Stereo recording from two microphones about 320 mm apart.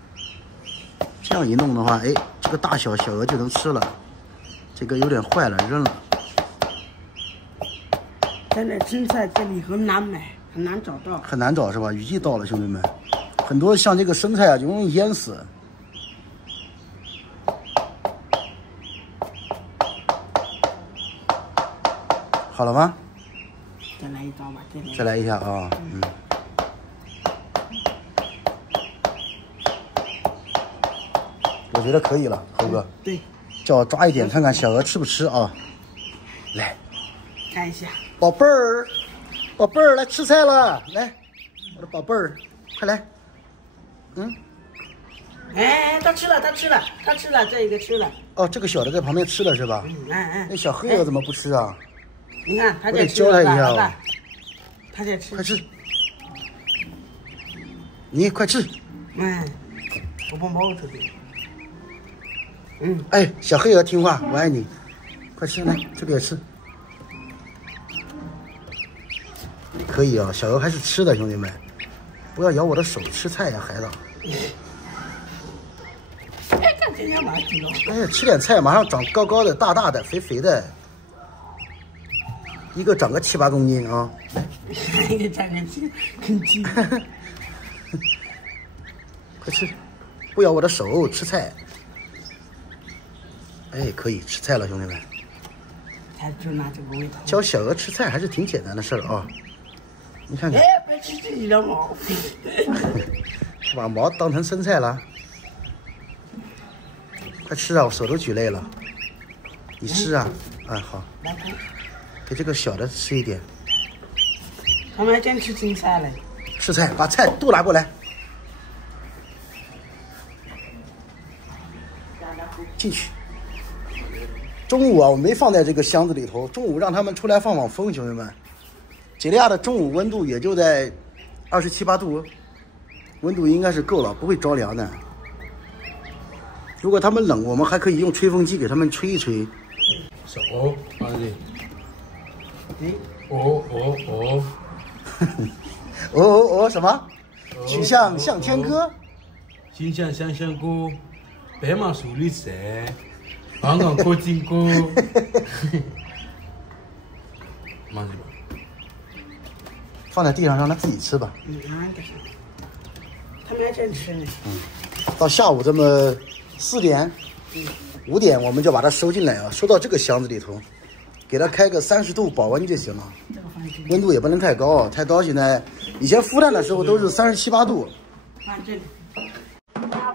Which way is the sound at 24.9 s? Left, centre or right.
Centre.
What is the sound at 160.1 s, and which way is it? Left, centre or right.
Speech, centre.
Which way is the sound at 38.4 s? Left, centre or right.
Centre.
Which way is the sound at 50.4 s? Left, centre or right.
Centre.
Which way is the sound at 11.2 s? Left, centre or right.
Centre.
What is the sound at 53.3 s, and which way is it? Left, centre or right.
Speech, centre.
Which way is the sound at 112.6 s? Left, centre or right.
Centre.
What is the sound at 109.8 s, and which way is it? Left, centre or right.
Speech, centre.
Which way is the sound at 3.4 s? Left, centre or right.
Centre.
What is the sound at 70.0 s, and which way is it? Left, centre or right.
Speech, centre.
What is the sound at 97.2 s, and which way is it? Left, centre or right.
Speech, centre.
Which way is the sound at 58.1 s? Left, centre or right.
Centre.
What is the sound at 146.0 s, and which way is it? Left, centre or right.
Speech, centre.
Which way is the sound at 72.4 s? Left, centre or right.
Centre.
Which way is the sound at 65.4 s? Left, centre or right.
Centre.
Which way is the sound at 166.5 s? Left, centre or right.
Left.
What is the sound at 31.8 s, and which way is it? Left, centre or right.
Speech, centre.